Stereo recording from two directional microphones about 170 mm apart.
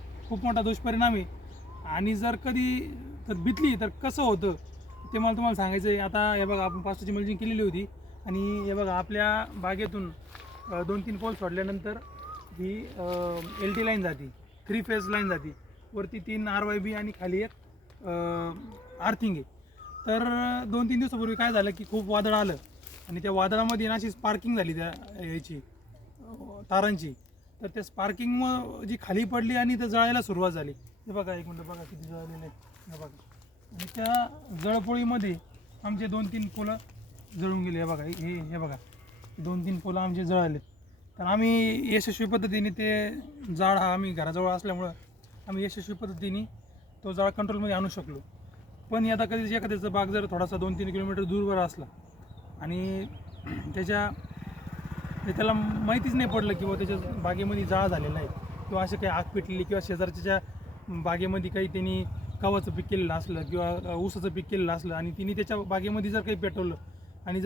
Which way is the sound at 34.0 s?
30° left (ahead or behind).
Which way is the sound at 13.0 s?
30° right (ahead or behind).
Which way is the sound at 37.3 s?
90° left.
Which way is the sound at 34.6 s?
50° left (ahead or behind).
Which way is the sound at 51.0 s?
10° left (ahead or behind).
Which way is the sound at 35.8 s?
90° left.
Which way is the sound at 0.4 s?
40° left (ahead or behind).